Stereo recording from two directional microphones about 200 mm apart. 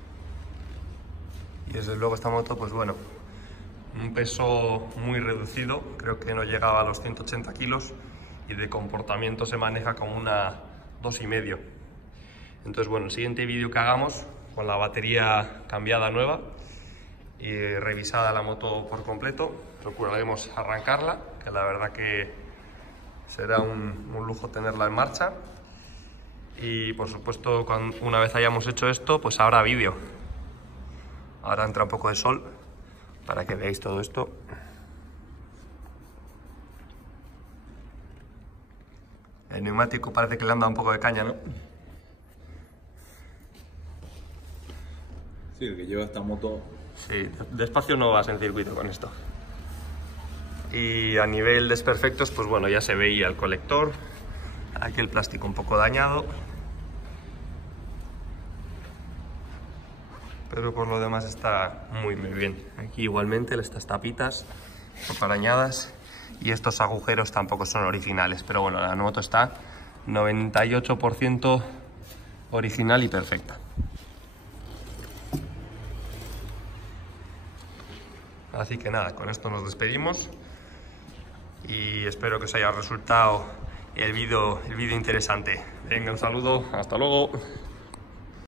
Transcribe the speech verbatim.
Y desde luego esta moto, pues bueno, un peso muy reducido, creo que no llegaba a los ciento ochenta kilos, y de comportamiento se maneja como una dos y medio. Entonces bueno, el siguiente vídeo que hagamos con la batería cambiada nueva y revisada la moto por completo, procuraremos arrancarla, que la verdad que será un, un lujo tenerla en marcha. Y por supuesto, cuando, una vez hayamos hecho esto, pues habrá vídeo. Ahora entra un poco de sol para que veáis todo esto. El neumático parece que le han dado un poco de caña, ¿no? Sí, el que lleva esta moto... Sí, despacio no vas en circuito con esto. Y a nivel desperfectos, pues bueno, ya se veía el colector. Aquí el plástico un poco dañado. Pero por lo demás está muy muy bien. Aquí igualmente estas tapitas un poco arañadas. Y estos agujeros tampoco son originales. Pero bueno, la moto está noventa y ocho por ciento original y perfecta. Así que nada, con esto nos despedimos. Y espero que os haya resultado el vídeo el vídeo interesante. Venga, un saludo, hasta luego.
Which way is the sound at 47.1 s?
30° left (ahead or behind).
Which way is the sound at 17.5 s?
10° left (ahead or behind).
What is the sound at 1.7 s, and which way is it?
A man's voice, 15° left (ahead or behind).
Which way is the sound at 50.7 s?
15° left (ahead or behind).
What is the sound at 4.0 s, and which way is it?
A man's voice, centre (ahead or behind).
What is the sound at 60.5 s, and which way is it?
A man's voice, 15° left (ahead or behind).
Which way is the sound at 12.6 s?
5° left (ahead or behind).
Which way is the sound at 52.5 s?
5° left (ahead or behind).